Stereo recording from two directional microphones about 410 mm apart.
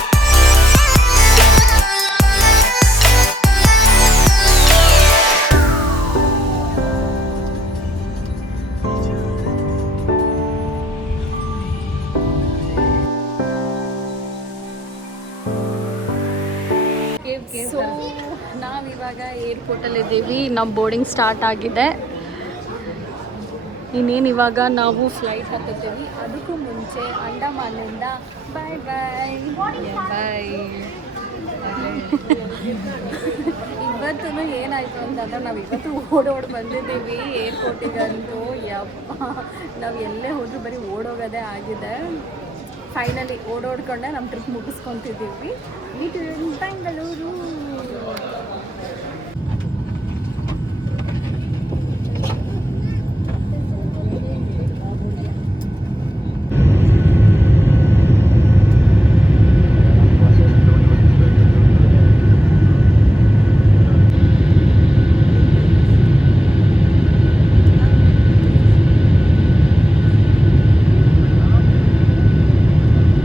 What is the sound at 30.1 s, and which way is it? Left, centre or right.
Speech, centre.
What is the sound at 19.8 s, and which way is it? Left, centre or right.
Speech, centre.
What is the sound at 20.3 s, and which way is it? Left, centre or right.
A woman's voice, centre.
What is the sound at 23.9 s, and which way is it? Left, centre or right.
Speech, centre.